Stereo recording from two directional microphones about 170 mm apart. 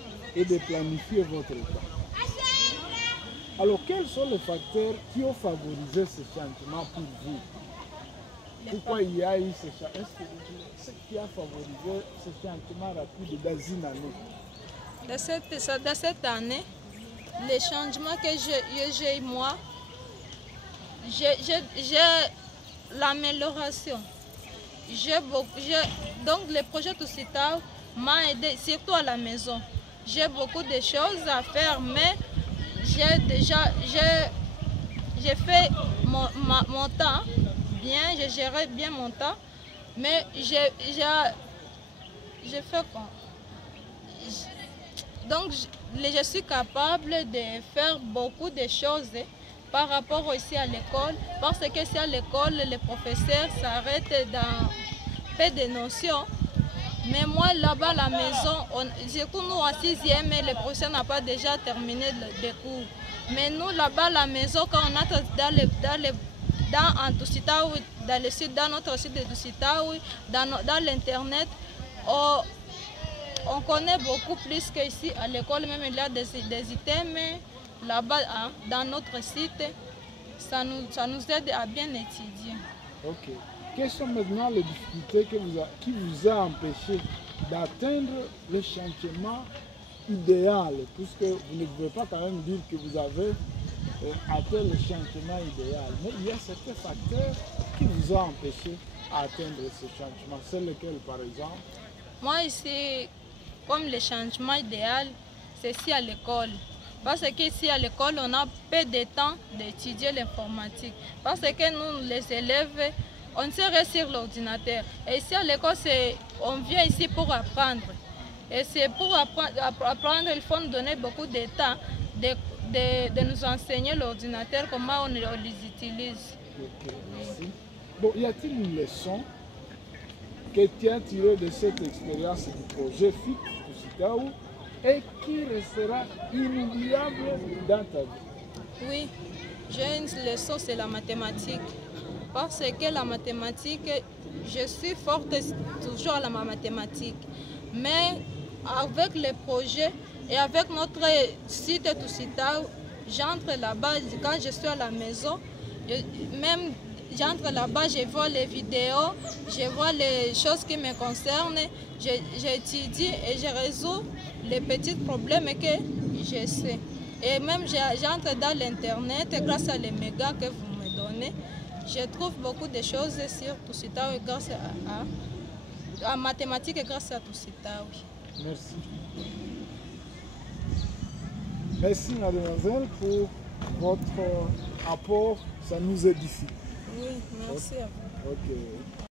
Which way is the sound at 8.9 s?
15° left (ahead or behind).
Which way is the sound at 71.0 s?
10° right (ahead or behind).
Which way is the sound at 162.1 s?
50° right (ahead or behind).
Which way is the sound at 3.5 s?
35° left (ahead or behind).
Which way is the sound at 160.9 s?
20° right (ahead or behind).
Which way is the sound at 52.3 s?
50° right (ahead or behind).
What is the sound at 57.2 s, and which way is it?
Speech, 15° right (ahead or behind).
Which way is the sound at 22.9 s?
10° right (ahead or behind).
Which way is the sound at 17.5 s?
25° right (ahead or behind).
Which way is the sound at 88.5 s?
35° left (ahead or behind).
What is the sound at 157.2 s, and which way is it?
Speech, 20° right (ahead or behind).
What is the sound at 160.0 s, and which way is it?
Speech, 55° right (ahead or behind).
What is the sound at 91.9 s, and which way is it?
Speech, 40° left (ahead or behind).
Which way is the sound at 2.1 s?
55° right (ahead or behind).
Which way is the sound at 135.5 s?
30° left (ahead or behind).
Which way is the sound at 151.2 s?
40° right (ahead or behind).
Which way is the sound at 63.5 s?
10° right (ahead or behind).